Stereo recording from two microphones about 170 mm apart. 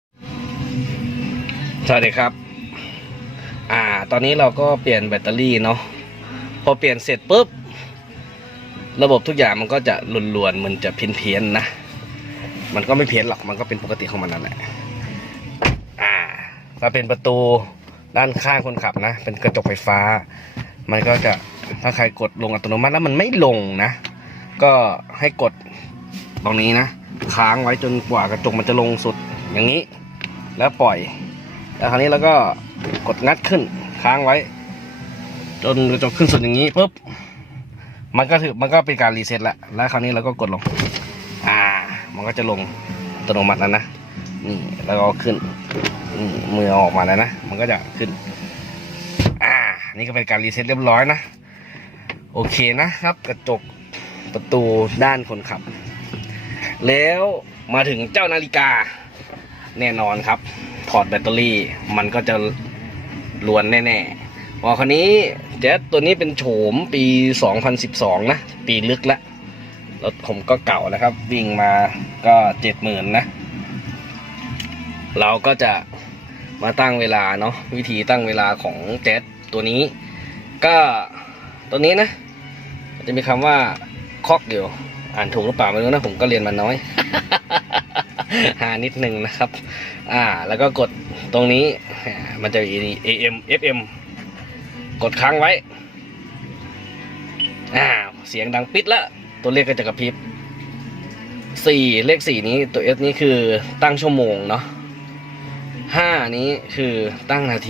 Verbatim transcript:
สวัสดีครับอ่าตอนนี้เราก็เปลี่ยนแบตเตอรี่เนาะพอเปลี่ยนเสร็จปุ๊บระบบทุกอย่างมันก็จะลวนๆมันจะเพี้ยนๆนะมันก็ไม่เพี้ยนหรอกมันก็เป็นปกติของมันนั่นแหละอ่าถ้าเป็นประตูด้านข้างคนขับนะเป็นกระจกไฟฟ้ามันก็จะถ้าใครกดลงอัตโนมัติแล้วมันไม่ลงนะก็ให้กดตรงนี้นะค้างไว้จนกว่ากระจกมันจะลงสุดอย่างนี้แล้วปล่อยแล้วคราวนี้เราก็กดงัดขึ้นค้างไว้จนกระจกขึ้นสุดอย่างนี้ปุ๊บมันก็ถือมันก็เป็นการรีเซ็ตละแล้วคราวนี้เราก็กดลงอ่ามันก็จะลงอัตโนมัติแล้วนะนี่แล้วก็ขึ้นมือออกมาแล้วนะมันก็จะขึ้นอ่านี่ก็เป็นการรีเซ็ตเรียบร้อยนะโอเคนะครับกระจกประตูด้านคนขับแล้วมาถึงเจ้านาฬิกาแน่นอนครับถอดแบตเตอรี่มันก็จะลวนแน่ๆพอคราวนี้เจ๊ตัวนี้เป็นโฉมปีสองพันสิบสองนะปีลึกละรถผมก็เก่าแล้วครับวิ่งมาก็เจ็ดหมื่นนะเราก็จะมาตั้งเวลาเนาะวิธีตั้งเวลาของเจ๊ตัวนี้ก็ตัวนี้นะจะมีคำว่าคล็อกเดียวอ่านถูกหรือเปล่าไม่รู้นะผมก็เรียนมาน้อย หานิดนึงนะครับอ่าแล้วก็กดตรงนี้มันจะ เอ เอ็ม เอฟ เอ็ม กดค้างไว้อ่าเสียงดังปิดแล้วตัวเลขก็จะกระพริบสี่เลขสี่นี้ตัว S นี้คือตั้งชั่วโมงเนาะห้านี้คือตั้งนาที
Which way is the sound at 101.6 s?
Centre (ahead or behind).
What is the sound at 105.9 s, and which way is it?
Speech, centre (ahead or behind).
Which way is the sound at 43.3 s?
15° left (ahead or behind).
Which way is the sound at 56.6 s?
15° left (ahead or behind).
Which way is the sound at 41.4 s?
15° left (ahead or behind).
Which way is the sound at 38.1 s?
15° left (ahead or behind).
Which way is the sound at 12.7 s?
10° left (ahead or behind).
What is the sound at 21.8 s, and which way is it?
Speech, 15° left (ahead or behind).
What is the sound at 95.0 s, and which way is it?
Speech, centre (ahead or behind).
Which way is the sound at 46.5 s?
15° left (ahead or behind).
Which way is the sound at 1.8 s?
Centre (ahead or behind).